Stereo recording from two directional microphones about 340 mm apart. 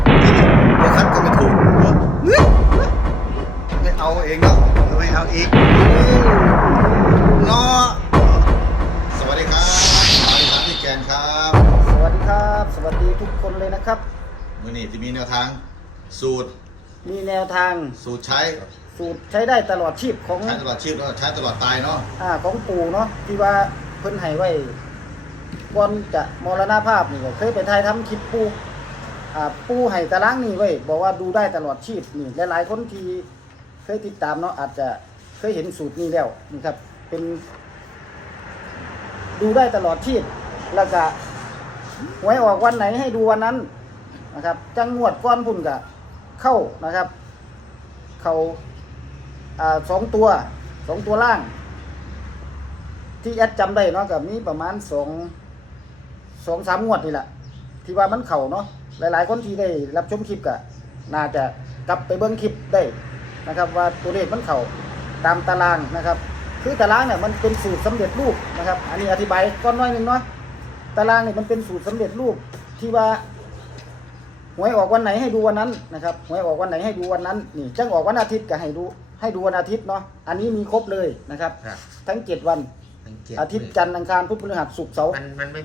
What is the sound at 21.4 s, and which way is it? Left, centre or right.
Speech, right.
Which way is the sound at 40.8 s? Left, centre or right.
Centre.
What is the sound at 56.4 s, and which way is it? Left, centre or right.
Speech, centre.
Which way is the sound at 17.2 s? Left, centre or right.
Centre.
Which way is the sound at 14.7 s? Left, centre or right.
Right.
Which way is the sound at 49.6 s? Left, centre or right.
Centre.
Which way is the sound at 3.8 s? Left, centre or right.
Centre.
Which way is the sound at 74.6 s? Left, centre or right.
Centre.